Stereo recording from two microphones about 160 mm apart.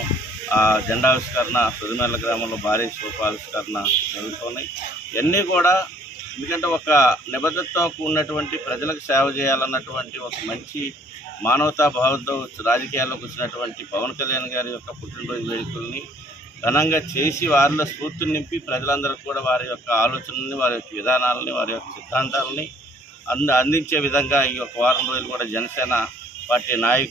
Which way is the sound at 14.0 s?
20° left (ahead or behind).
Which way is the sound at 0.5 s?
15° left (ahead or behind).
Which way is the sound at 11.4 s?
15° left (ahead or behind).